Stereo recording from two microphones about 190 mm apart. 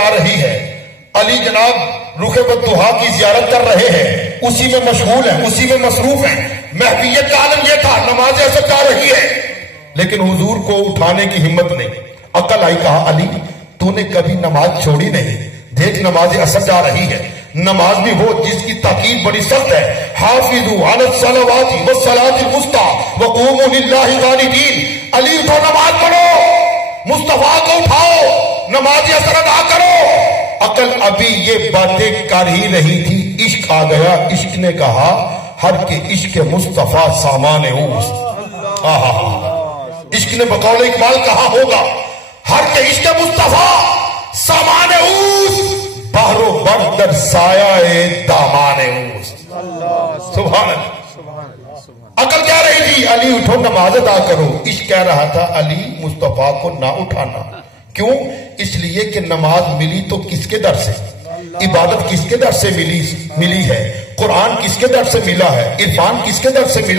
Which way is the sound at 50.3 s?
65° left (ahead or behind).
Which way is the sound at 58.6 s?
65° left (ahead or behind).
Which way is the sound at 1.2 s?
60° left (ahead or behind).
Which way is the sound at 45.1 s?
65° left (ahead or behind).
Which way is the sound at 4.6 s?
60° left (ahead or behind).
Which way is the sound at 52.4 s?
65° left (ahead or behind).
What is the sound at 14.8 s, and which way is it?
A man's voice, 60° left (ahead or behind).